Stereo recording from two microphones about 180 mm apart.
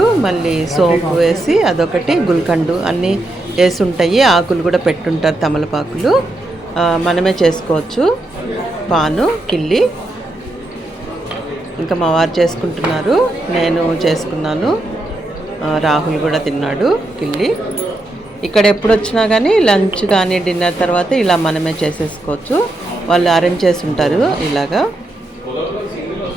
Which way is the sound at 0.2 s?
5° right (ahead or behind).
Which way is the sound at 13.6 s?
Centre (ahead or behind).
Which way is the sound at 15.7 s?
Centre (ahead or behind).